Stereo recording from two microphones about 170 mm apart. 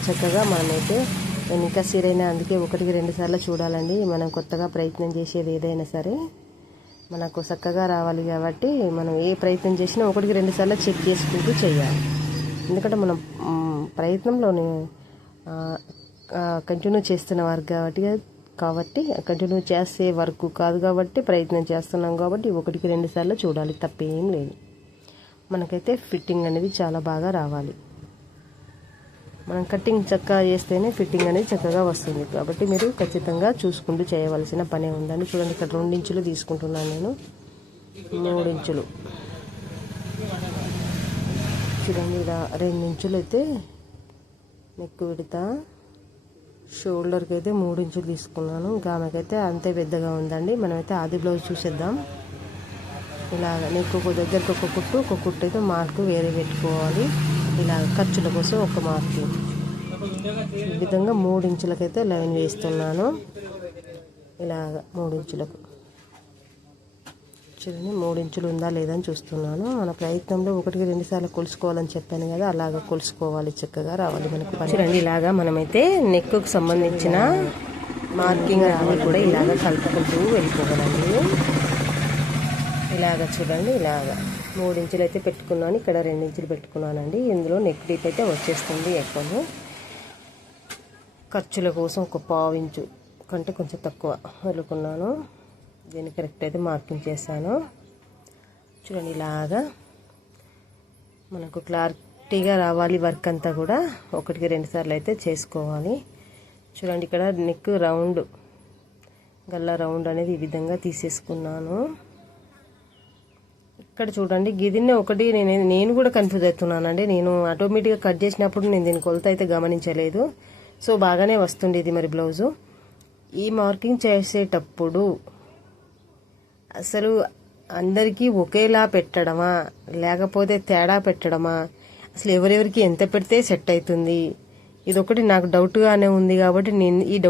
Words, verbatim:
చక్కగా మనమైతే నేను ఇంకా సీరైనా అందుకే ఒకటికి రెండు సార్లు చూడాలండి. మనం కొత్తగా ప్రయత్నం చేసేది ఏదైనా సరే మనకు చక్కగా రావాలి కాబట్టి మనం ఏ ప్రయత్నం చేసినా ఒకటికి రెండు సార్లు చెక్ చేసుకుంటూ చేయాలి. ఎందుకంటే మనం ప్రయత్నంలోనే కంటిన్యూ చేస్తున్న వారు కాబట్టి కాబట్టి కంటిన్యూ చేసే వరకు కాదు కాబట్టి ప్రయత్నం చేస్తున్నాం కాబట్టి ఒకటికి రెండు సార్లు చూడాలి, తప్పేం లేదు. మనకైతే ఫిట్టింగ్ అనేది చాలా బాగా రావాలి. మనం కటింగ్ చక్కగా చేస్తేనే ఫిట్టింగ్ అనేది చక్కగా వస్తుంది. కాబట్టి మీరు ఖచ్చితంగా చూసుకుంటూ చేయవలసిన పనే ఉందండి. చూడండి, ఇక్కడ రెండు ఇంచులు తీసుకుంటున్నాను నేను, మూడు ఇంచులు చూడండి, ఇలా రెండు ఇంచులు అయితే నెక్ విడతా, షోల్డర్కి అయితే మూడు ఇంచులు తీసుకున్నాను. ఆమెకైతే అంతే పెద్దగా ఉందండి. మనమైతే ఆది బ్లౌజ్ చూసేద్దాం. ఇలాగ నెక్ ఒక దగ్గరకు ఒక కుట్టు ఒక కుట్టు అయితే మార్కు వేరే పెట్టుకోవాలి. ఇలా ఖర్చుల కోసం ఒక మార్కు ఈ విధంగా మూడు ఇంచులకైతే లైన్ వేస్తున్నాను. ఇలాగ మూడు ఇంచులకు చూడండి, మూడు ఇంచులు ఉందా లేదా అని చూస్తున్నాను. మన ప్రయత్నంలో ఒకటికి రెండు సార్లు కొలుసుకోవాలని చెప్పాను కదా, అలాగ కొలుసుకోవాలి, చక్కగా రావాలి మనకు. చూడండి, ఇలాగా మనమైతే నెక్కు సంబంధించిన మార్కింగ్ అన్నీ కూడా ఇలాగ కలుపుకుంటూ వెళ్ళిపోవాలండి. ఇలాగ చూడండి, ఇలాగ మూడు ఇంచులు అయితే పెట్టుకున్నాను, ఇక్కడ రెండు ఇంచులు పెట్టుకున్నానండి. ఇందులో నెక్ డీప్ అయితే వచ్చేస్తుంది. ఎక్కువ ఖర్చుల కోసం ఒక పావు ఇంచు కంటే కొంచెం తక్కువ వదులుకున్నాను. దీన్ని కరెక్ట్ అయితే మార్కింగ్ చేశాను. చూడండి, ఇలాగా మనకు క్లారిటీగా రావాలి. వర్క్ అంతా కూడా ఒకటికి రెండు సార్లు అయితే చేసుకోవాలి. చూడండి, ఇక్కడ నెక్ రౌండ్ గల్లా రౌండ్ అనేది ఈ విధంగా తీసేసుకున్నాను. ఇక్కడ చూడండి, గిదిన్నే ఒకటి నేను నేను కూడా కన్ఫ్యూజ్ అవుతున్నానండి. నేను ఆటోమేటిక్గా కట్ చేసినప్పుడు నేను దీని కొలత అయితే గమనించలేదు. సో బాగానే వస్తుంది ఇది మరి బ్లౌజు. ఈ మార్కింగ్ చేసేటప్పుడు అసలు అందరికీ ఒకేలా పెట్టడమా లేకపోతే తేడా పెట్టడమా, అసలు ఎవరెవరికి ఎంత పెడితే సెట్ అవుతుంది, ఇదొకటి నాకు డౌట్గానే ఉంది. కాబట్టి నేను ఈ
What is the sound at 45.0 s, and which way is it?
Speech, 10° left (ahead or behind).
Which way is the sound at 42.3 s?
15° left (ahead or behind).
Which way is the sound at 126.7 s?
20° left (ahead or behind).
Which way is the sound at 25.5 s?
15° left (ahead or behind).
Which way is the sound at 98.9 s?
15° left (ahead or behind).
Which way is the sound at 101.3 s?
10° left (ahead or behind).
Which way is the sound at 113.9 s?
20° left (ahead or behind).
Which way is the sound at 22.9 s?
15° left (ahead or behind).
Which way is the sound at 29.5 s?
15° left (ahead or behind).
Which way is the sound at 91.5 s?
20° left (ahead or behind).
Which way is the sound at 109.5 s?
15° left (ahead or behind).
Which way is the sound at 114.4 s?
15° left (ahead or behind).